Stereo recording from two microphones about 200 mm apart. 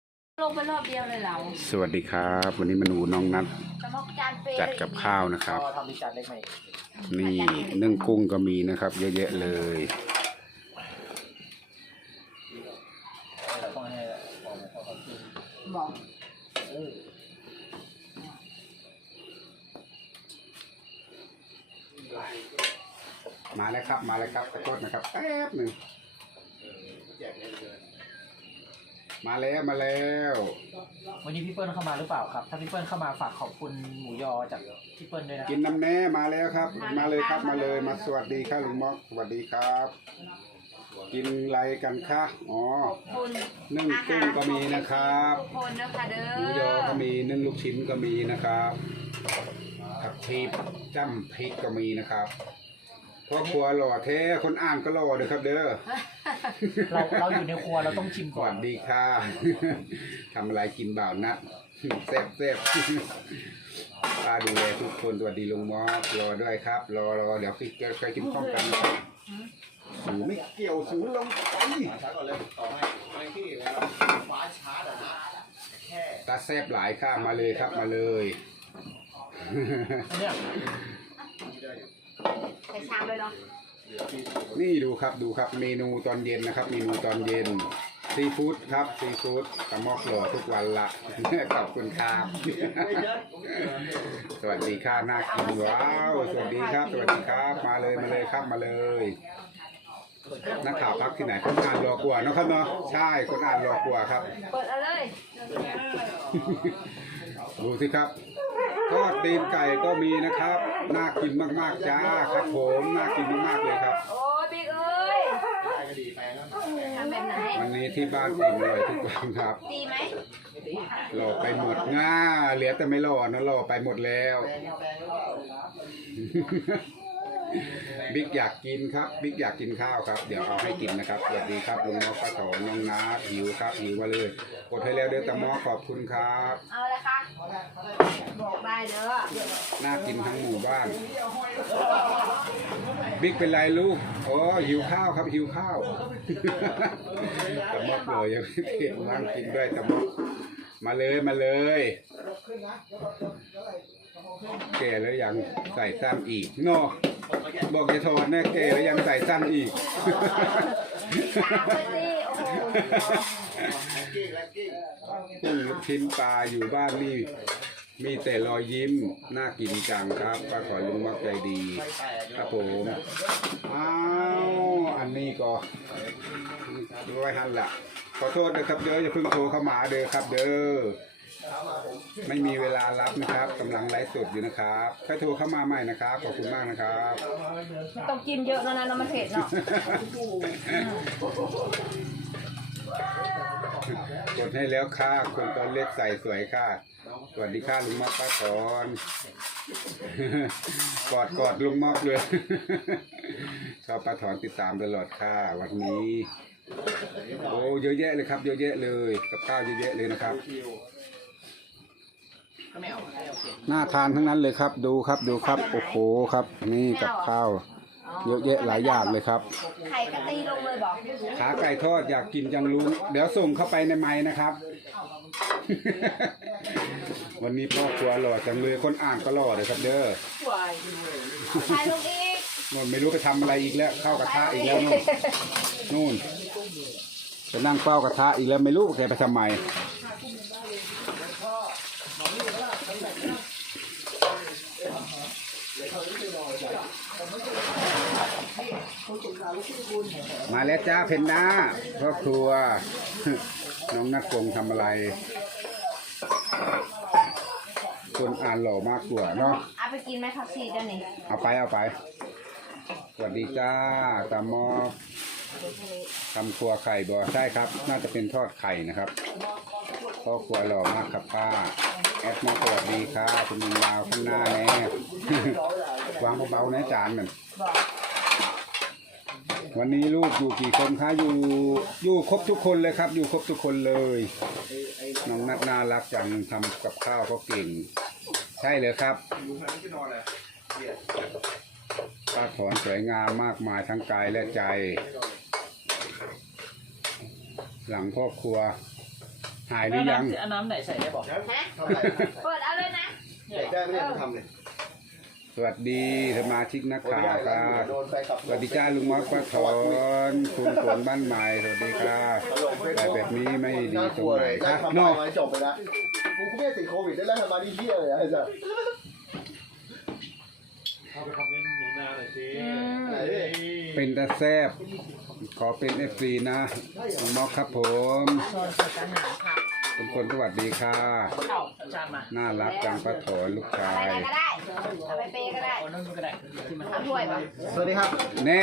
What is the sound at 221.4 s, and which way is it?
Speech, 50° right (ahead or behind).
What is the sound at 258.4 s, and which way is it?
Speech, 50° right (ahead or behind).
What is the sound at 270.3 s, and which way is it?
Speech, 50° right (ahead or behind).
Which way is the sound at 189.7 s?
55° right (ahead or behind).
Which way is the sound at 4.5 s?
Centre (ahead or behind).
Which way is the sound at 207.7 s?
50° right (ahead or behind).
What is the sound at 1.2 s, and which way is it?
Speech, 5° right (ahead or behind).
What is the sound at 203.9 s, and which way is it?
Speech, 55° right (ahead or behind).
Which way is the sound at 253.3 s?
50° right (ahead or behind).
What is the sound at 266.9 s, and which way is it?
Speech, 50° right (ahead or behind).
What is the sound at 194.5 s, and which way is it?
Speech, 50° right (ahead or behind).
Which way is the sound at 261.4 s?
45° right (ahead or behind).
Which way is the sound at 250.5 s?
50° right (ahead or behind).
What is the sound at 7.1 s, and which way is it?
Speech, centre (ahead or behind).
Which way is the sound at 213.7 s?
20° right (ahead or behind).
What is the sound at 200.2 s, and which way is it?
Speech, 55° right (ahead or behind).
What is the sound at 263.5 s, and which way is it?
Speech, 50° right (ahead or behind).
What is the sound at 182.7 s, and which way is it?
Speech, 50° right (ahead or behind).